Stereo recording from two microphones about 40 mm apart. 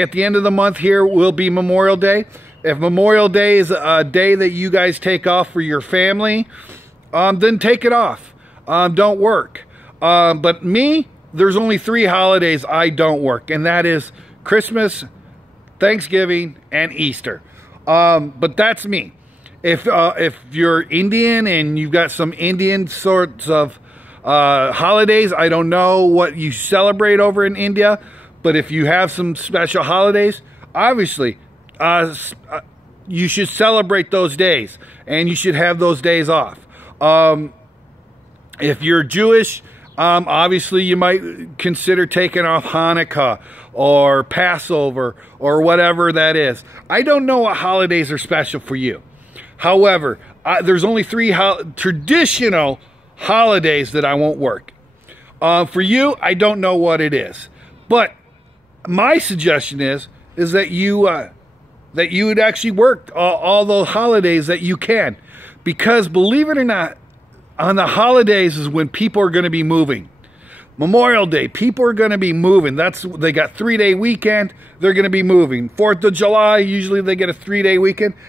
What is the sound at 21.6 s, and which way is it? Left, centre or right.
Speech, right.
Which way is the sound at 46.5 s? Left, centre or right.
Right.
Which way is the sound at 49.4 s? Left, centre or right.
Right.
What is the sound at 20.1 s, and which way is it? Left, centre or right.
Speech, right.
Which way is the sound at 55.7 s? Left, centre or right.
Right.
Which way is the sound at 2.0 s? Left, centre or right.
Right.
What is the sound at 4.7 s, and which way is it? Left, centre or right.
Speech, right.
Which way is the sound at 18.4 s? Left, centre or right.
Right.